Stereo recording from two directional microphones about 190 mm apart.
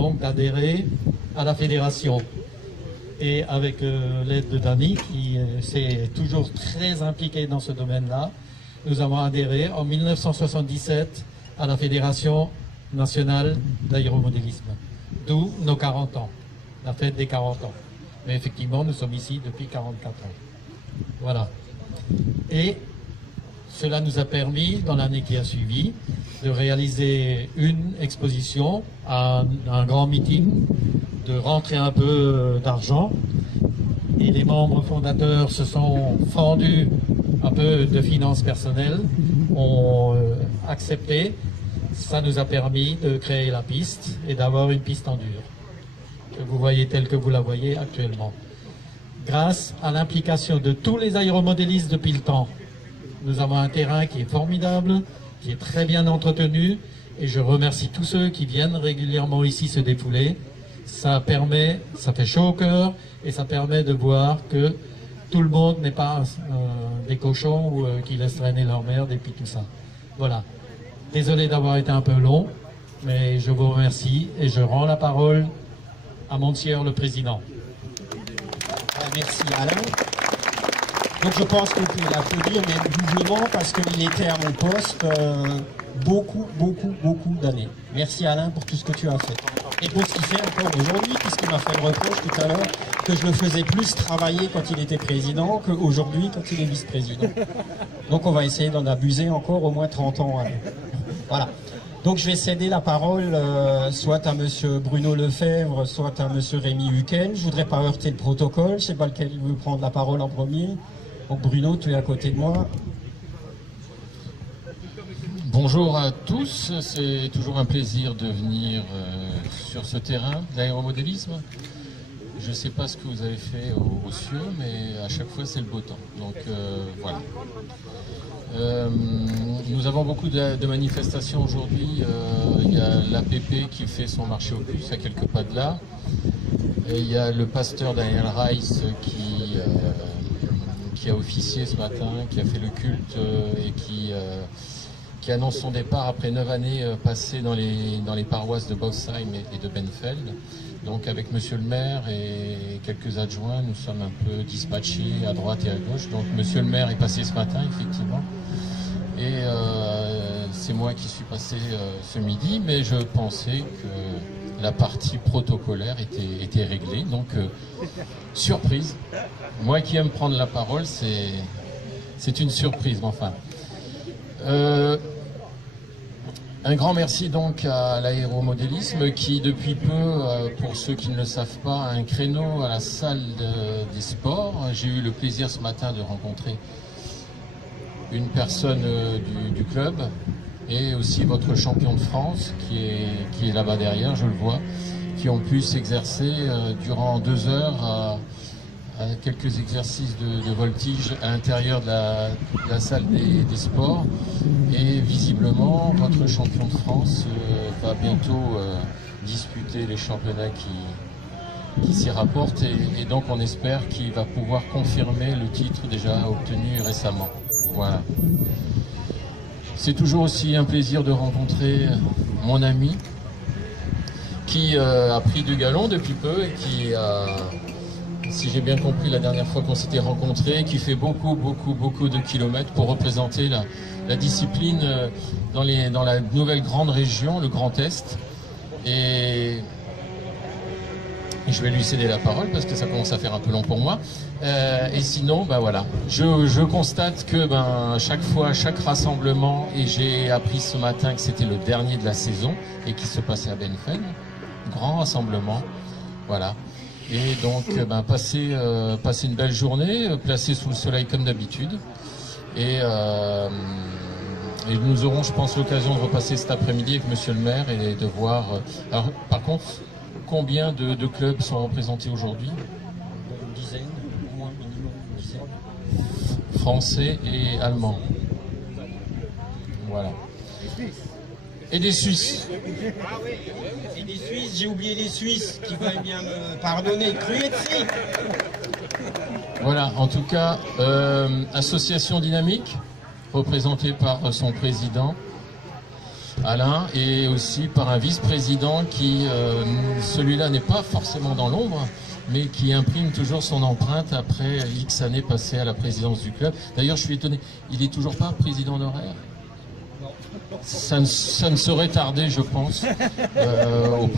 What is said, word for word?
Donc adhérer à la fédération. Et avec euh, l'aide de Dani, qui euh, s'est toujours très impliqué dans ce domaine-là, nous avons adhéré en mille neuf cent soixante-dix-sept à la Fédération nationale d'aéromodélisme. D'où nos quarante ans, la fête des quarante ans. Mais effectivement, nous sommes ici depuis quarante-quatre ans. Voilà. Et cela nous a permis, dans l'année qui a suivi, de réaliser une exposition à un, un grand meeting, de rentrer un peu d'argent. Et les membres fondateurs se sont fendus un peu de finances personnelles, ont euh, accepté. Ça nous a permis de créer la piste et d'avoir une piste en dur, que vous voyez telle que vous la voyez actuellement. Grâce à l'implication de tous les aéromodélistes depuis le temps, nous avons un terrain qui est formidable, qui est très bien entretenu, et je remercie tous ceux qui viennent régulièrement ici se défouler. Ça permet, ça fait chaud au cœur, et ça permet de voir que tout le monde n'est pas euh, des cochons ou euh, qui laissent traîner leur merde et puis tout ça. Voilà. Désolé d'avoir été un peu long, mais je vous remercie et je rends la parole à Monsieur le Président. Merci Alain. Donc je pense que vous pouvez l'applaudir, mais doublement parce qu'il était à mon poste euh, beaucoup, beaucoup, beaucoup d'années. Merci Alain pour tout ce que tu as fait. Et pour ce qu'il fait encore aujourd'hui, puisqu'il m'a fait le reproche tout à l'heure que je le faisais plus travailler quand il était président qu'aujourd'hui quand il est vice-président. Donc on va essayer d'en abuser encore au moins trente ans. Alain. Voilà. Donc je vais céder la parole euh, soit à monsieur Bruno Lefebvre, soit à monsieur Rémi Hucken. Je voudrais pas heurter le protocole, je sais pas lequel veut prendre la parole en premier. Donc Bruno, tu es à côté de moi. Bonjour à tous, c'est toujours un plaisir de venir euh, sur ce terrain d'aéromodélisme. Je ne sais pas ce que vous avez fait aux, aux cieux, mais à chaque fois c'est le beau temps. Donc euh, voilà. Euh, nous avons beaucoup de, de manifestations aujourd'hui. Euh, il y a l'A P P qui fait son marché aux puces à quelques pas de là. Et il y a le pasteur Daniel Rice qui, euh, qui a officié ce matin, qui a fait le culte euh, et qui, euh, qui annonce son départ après neuf années euh, passées dans les, dans les paroisses de Bosheim et, et de Benfeld. Donc avec monsieur le maire et quelques adjoints, nous sommes un peu dispatchés à droite et à gauche. Donc monsieur le maire est passé ce matin, effectivement. Et euh, c'est moi qui suis passé euh, ce midi, mais je pensais que la partie protocolaire était, était réglée. Donc euh, surprise. Moi qui aime prendre la parole, c'est c'est une surprise, mais enfin. Euh, Un grand merci donc à l'aéromodélisme qui depuis peu, pour ceux qui ne le savent pas, a un créneau à la salle de, des sports. J'ai eu le plaisir ce matin de rencontrer une personne du, du club et aussi votre champion de France qui est, qui est là-bas derrière, je le vois, qui ont pu s'exercer durant deux heures à, à quelques exercices de, de voltige à l'intérieur de la, de la salle des, des sports. Et visiblement, votre champion de France euh, va bientôt euh, disputer les championnats qui, qui s'y rapportent. Et, et donc on espère qu'il va pouvoir confirmer le titre déjà obtenu récemment. Voilà. C'est toujours aussi un plaisir de rencontrer mon ami qui euh, a pris du galon depuis peu et qui a, si j'ai bien compris la dernière fois qu'on s'était rencontrés, qui fait beaucoup, beaucoup, beaucoup de kilomètres pour représenter la, la discipline dans, les, dans la nouvelle grande région, le Grand Est. Et, et je vais lui céder la parole parce que ça commence à faire un peu long pour moi. Euh, et sinon, ben voilà, je, je constate que ben, chaque fois, chaque rassemblement, et j'ai appris ce matin que c'était le dernier de la saison et qui se passait à Benfen, grand rassemblement, voilà. Et donc, ben, passez, euh, passez une belle journée, placée sous le soleil comme d'habitude. Et, euh, et nous aurons, je pense, l'occasion de repasser cet après-midi avec Monsieur le maire et de voir... Alors, par contre, combien de, de clubs sont représentés aujourd'hui? Une dizaine, au moins minimum une dizaine. Français et allemands. Voilà. Et des Suisses. Ah oui, et des Suisses, j'ai oublié les Suisses qui vont bien me pardonner. Cruetzi. Voilà, en tout cas, euh, Association Dynamique, représentée par son président, Alain, et aussi par un vice-président qui, euh, celui-là n'est pas forcément dans l'ombre, mais qui imprime toujours son empreinte après X années passées à la présidence du club. D'ailleurs, je suis étonné, il n'est toujours pas président honoraire ? Ça ne, ça ne saurait tarder, je pense, euh, au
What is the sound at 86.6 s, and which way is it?
Speech, 10° left (ahead or behind).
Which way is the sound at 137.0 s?
20° left (ahead or behind).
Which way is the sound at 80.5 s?
55° right (ahead or behind).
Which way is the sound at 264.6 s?
20° left (ahead or behind).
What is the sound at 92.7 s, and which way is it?
Speech, 45° right (ahead or behind).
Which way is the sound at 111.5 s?
25° left (ahead or behind).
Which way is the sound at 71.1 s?
25° left (ahead or behind).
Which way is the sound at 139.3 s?
20° left (ahead or behind).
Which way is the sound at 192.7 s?
20° left (ahead or behind).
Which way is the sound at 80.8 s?
45° right (ahead or behind).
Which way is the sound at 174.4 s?
20° left (ahead or behind).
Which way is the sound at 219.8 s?
20° left (ahead or behind).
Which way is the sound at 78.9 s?
45° right (ahead or behind).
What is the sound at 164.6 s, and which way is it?
Speech, 20° left (ahead or behind).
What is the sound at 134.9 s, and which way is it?
A man's voice, 20° left (ahead or behind).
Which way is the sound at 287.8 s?
55° right (ahead or behind).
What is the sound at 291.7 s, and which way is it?
A man's voice, 20° left (ahead or behind).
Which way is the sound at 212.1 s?
20° left (ahead or behind).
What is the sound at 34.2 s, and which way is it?
Speech, 25° left (ahead or behind).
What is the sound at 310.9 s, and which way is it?
A man's voice, 20° left (ahead or behind).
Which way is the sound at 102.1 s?
25° left (ahead or behind).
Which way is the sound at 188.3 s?
20° left (ahead or behind).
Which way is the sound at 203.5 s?
20° left (ahead or behind).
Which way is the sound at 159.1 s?
20° left (ahead or behind).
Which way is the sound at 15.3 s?
25° left (ahead or behind).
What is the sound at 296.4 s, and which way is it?
A man's voice, 20° left (ahead or behind).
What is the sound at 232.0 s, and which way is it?
Speech, 20° left (ahead or behind).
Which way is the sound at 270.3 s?
20° left (ahead or behind).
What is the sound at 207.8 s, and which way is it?
A man's voice, 20° left (ahead or behind).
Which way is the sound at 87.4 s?
25° left (ahead or behind).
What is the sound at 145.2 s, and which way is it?
A man's voice, 20° left (ahead or behind).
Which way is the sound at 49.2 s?
25° left (ahead or behind).